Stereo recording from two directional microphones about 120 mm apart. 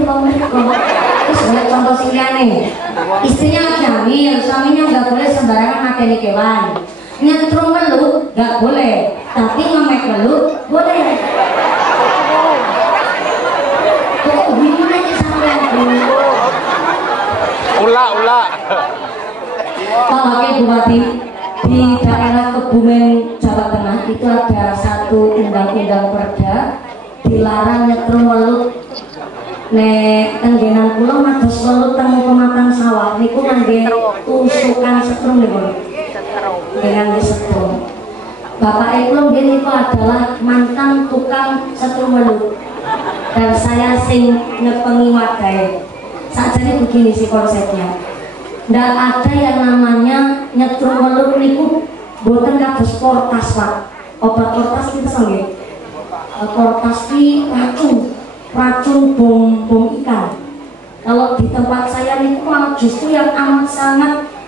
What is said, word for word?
Terus boleh contoh singkane, istrinya lagi hamil, suaminya nggak boleh sembarangan materi kewan. Nyetrum welut nggak boleh, tapi ngemek welut boleh. Kok bingung aja sampai dulu. Ula ula. Pak Wakil Bupati, di daerah Kebumen Jawa Tengah itu ada satu undang-undang perda dilarang nyetrum welut. Nek tenggenan kula mados welut teng pematang sawah niku ngangge tusukan setrum niku. Dengan setrum. Bapak Ibu niku adalah mantan tukang setrum welut. Dan saya sing ngepengi wadai. Sajane begini sih konsepnya. Ndak ada yang namanya nyetrum welut niku boten kados kortas, Pak. Obat kortas kita sanggih. Kortas ki racun. Racun bom bom ikan. Kalau di tempat saya itu malah justru yang amat sangat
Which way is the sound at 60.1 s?
25° left (ahead or behind).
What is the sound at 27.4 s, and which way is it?
Music, 20° left (ahead or behind).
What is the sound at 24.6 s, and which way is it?
Music, 20° left (ahead or behind).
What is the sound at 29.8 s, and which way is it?
Music, 10° left (ahead or behind).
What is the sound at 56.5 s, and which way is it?
A woman's voice, 20° left (ahead or behind).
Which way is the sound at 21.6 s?
15° left (ahead or behind).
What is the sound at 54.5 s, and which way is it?
Speech, 15° left (ahead or behind).